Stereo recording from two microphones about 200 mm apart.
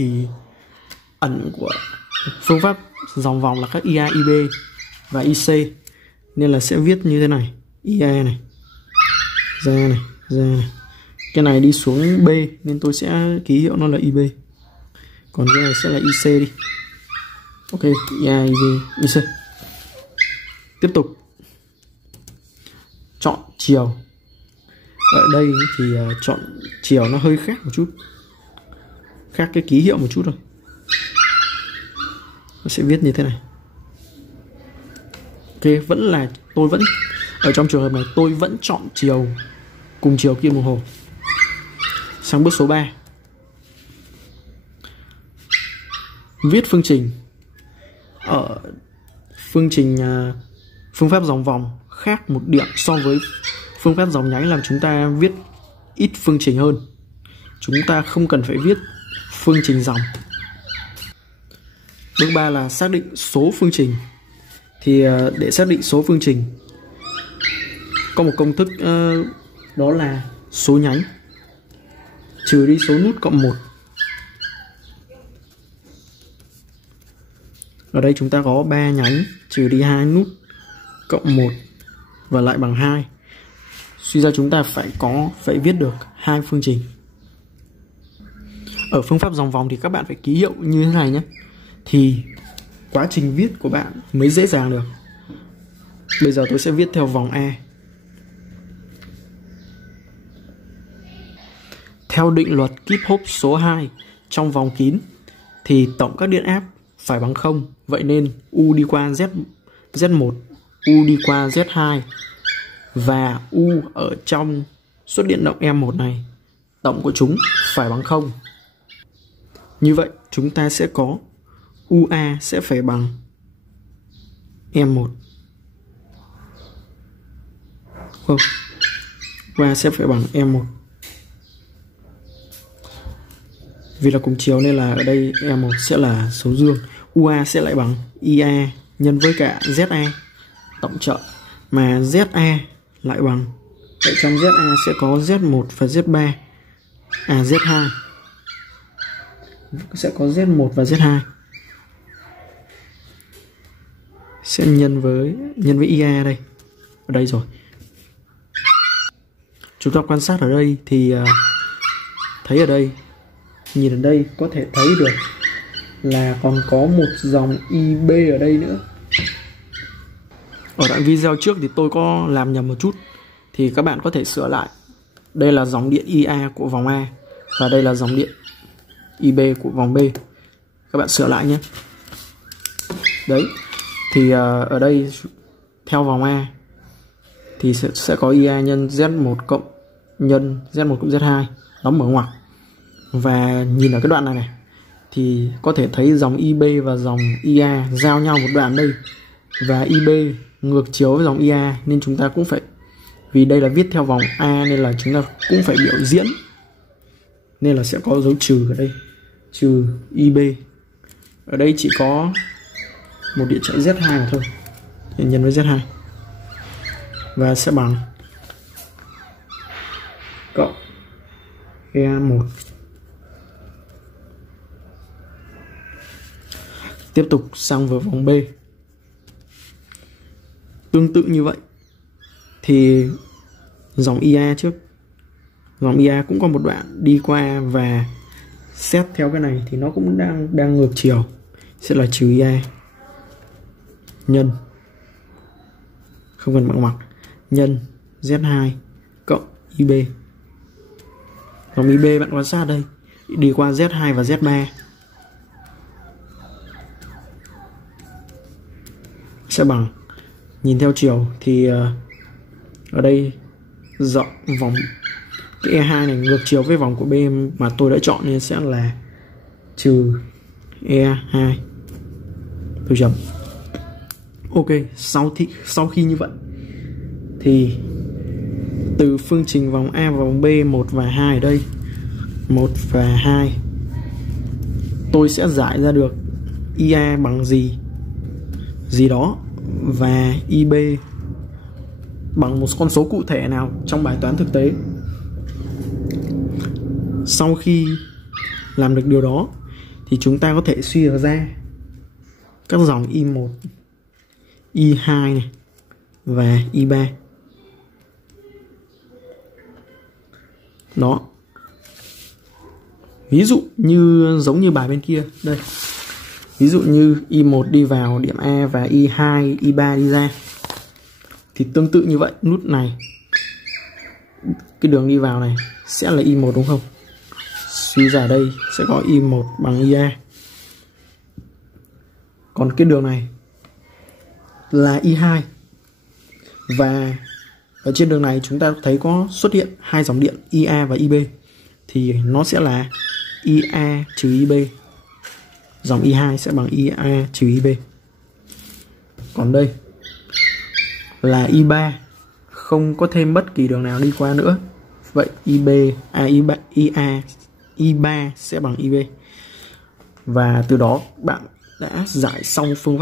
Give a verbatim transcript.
thì ẩn của phương pháp dòng vòng là các i a, i bê và i xê, nên là sẽ viết như thế này: i a này, ra này, ra này. Cái này đi xuống B nên tôi sẽ ký hiệu nó là i bê, còn cái này sẽ là i xê đi. Ok, i a, i bê, i xê. Tiếp tục chọn chiều. Ở đây thì uh, chọn chiều nó hơi khác một chút, khác cái ký hiệu một chút thôi. Nó sẽ viết như thế này. Ok, vẫn là tôi vẫn ở trong trường hợp này tôi vẫn chọn chiều cùng chiều kim đồng hồ. Sang bước số ba, viết phương trình. Ở phương trình uh, phương pháp dòng vòng khác một điểm so với phương pháp dòng nháy, làm chúng ta viết ít phương trình hơn. Chúng ta không cần phải viết phương trình dòng. Bước ba là xác định số phương trình. Thì uh, để xác định số phương trình có một công thức uh, đó là số nhánh trừ đi số nút cộng một. Ở đây chúng ta có ba nhánh trừ đi hai nút cộng một và lại bằng hai. Suy ra chúng ta phải có phải viết được hai phương trình. Ở phương pháp dòng vòng thì các bạn phải ký hiệu như thế này nhé, thì quá trình viết của bạn mới dễ dàng được. Bây giờ tôi sẽ viết theo vòng E. Theo định luật Kirchhoff số hai, trong vòng kín thì tổng các điện áp phải bằng không. Vậy nên U đi qua Z, Z một, U đi qua Z hai và U ở trong suất điện động M một này, tổng của chúng phải bằng không. Như vậy chúng ta sẽ có u a sẽ phải bằng M một. Không, u a sẽ phải bằng M một. Vì là cùng chiều nên là ở đây M một sẽ là số dương. u a sẽ lại bằng i a nhân với cả Z a tổng trợ, mà Z a lại bằng, ở trong Z a sẽ có Z một và Z ba, à Z hai sẽ có Z một và Z hai, sẽ nhân với nhân với i a đây, ở đây rồi. Chúng ta quan sát ở đây thì uh, thấy ở đây, nhìn ở đây có thể thấy được là còn có một dòng i bê ở đây nữa. Ở đoạn video trước thì tôi có làm nhầm một chút, thì các bạn có thể sửa lại. Đây là dòng điện i a của vòng A và đây là dòng điện i bê của vòng B. Các bạn sửa lại nhé. Đấy, thì uh, ở đây theo vòng A thì sẽ, sẽ có i a nhân Z một cộng nhân Z một cộng Z hai đóng mở ngoặc. Và nhìn ở cái đoạn này này thì có thể thấy dòng i bê và dòng i a giao nhau một đoạn đây, và i bê ngược chiếu với dòng i a, nên chúng ta cũng phải, vì đây là viết theo vòng A nên là chúng ta cũng phải biểu diễn, nên là sẽ có dấu trừ ở đây, trừ i bê. Ở đây chỉ có một điện chạy Z hai mà thôi, thì nhân với Z hai và sẽ bằng cộng E một. Tiếp tục sang vào vòng B. Tương tự như vậy thì dòng i a trước, dòng i a cũng có một đoạn đi qua và xét theo cái này thì nó cũng đang đang ngược chiều, sẽ là trừ i a nhân, không cần bằng mặt, nhân Z hai cộng i bê. Dòng i bê bạn quan sát đây, đi qua Z hai và Z ba sẽ bằng, nhìn theo chiều thì uh, ở đây dọn vòng cái E hai này ngược chiều với vòng của B mà tôi đã chọn nên sẽ là trừ E hai. Tôi chấm. Ok, sau thì sau khi như vậy thì từ phương trình vòng A và vòng B một và hai ở đây, một và hai, tôi sẽ giải ra được i a bằng gì gì đó và i bê bằng một con số cụ thể nào trong bài toán thực tế. Sau khi làm được điều đó thì chúng ta có thể suy ra các dòng i một, i hai này và i ba. Đó. Ví dụ như giống như bài bên kia đây. Ví dụ như i một đi vào điểm A và i hai, i ba đi ra. Thì tương tự như vậy, nút này, cái đường đi vào này sẽ là i một đúng không? Suy ra đây sẽ có i một bằng i a. Còn cái đường này là i hai. Và ở trên đường này chúng ta thấy có xuất hiện hai dòng điện i a và i bê. Thì nó sẽ là i a trừ i bê. Dòng i hai sẽ bằng i a trừ i bê. Còn đây là i ba, không có thêm bất kỳ đường nào đi qua nữa. Vậy i bê, à, i ba, i a, i ba sẽ bằng i bê. Và từ đó bạn đã giải xong phương pháp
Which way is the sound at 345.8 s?
30° left (ahead or behind).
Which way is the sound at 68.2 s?
45° left (ahead or behind).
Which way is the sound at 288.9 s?
35° left (ahead or behind).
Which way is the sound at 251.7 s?
30° left (ahead or behind).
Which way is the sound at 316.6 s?
15° left (ahead or behind).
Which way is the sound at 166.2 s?
45° left (ahead or behind).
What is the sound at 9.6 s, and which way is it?
Speech, 40° left (ahead or behind).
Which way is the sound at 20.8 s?
40° left (ahead or behind).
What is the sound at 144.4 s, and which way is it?
Speech, 45° left (ahead or behind).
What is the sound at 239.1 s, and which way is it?
Speech, 50° left (ahead or behind).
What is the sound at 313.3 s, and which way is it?
Speech, 30° left (ahead or behind).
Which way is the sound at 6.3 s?
40° left (ahead or behind).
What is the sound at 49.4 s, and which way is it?
Speech, 40° left (ahead or behind).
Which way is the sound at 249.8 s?
40° left (ahead or behind).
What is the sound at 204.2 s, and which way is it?
Speech, 20° left (ahead or behind).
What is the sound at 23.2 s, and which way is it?
Speech, 20° left (ahead or behind).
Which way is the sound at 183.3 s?
20° left (ahead or behind).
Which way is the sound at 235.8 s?
40° left (ahead or behind).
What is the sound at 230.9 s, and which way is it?
Speech, 40° left (ahead or behind).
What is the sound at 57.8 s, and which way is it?
Speech, 30° left (ahead or behind).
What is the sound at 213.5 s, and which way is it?
Speech, 40° left (ahead or behind).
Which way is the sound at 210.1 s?
45° left (ahead or behind).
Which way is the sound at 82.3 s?
45° left (ahead or behind).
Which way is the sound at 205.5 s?
35° left (ahead or behind).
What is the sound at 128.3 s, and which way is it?
Dog, 35° right (ahead or behind).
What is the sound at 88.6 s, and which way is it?
Speech, 30° left (ahead or behind).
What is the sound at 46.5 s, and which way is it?
Speech, 25° left (ahead or behind).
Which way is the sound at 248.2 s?
40° left (ahead or behind).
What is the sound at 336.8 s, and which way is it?
Speech, 25° left (ahead or behind).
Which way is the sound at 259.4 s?
35° left (ahead or behind).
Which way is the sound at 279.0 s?
35° left (ahead or behind).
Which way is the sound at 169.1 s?
35° right (ahead or behind).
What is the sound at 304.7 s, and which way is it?
Speech, 40° left (ahead or behind).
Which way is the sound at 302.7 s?
40° left (ahead or behind).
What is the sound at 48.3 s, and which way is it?
Burping, 40° left (ahead or behind).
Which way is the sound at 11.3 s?
25° left (ahead or behind).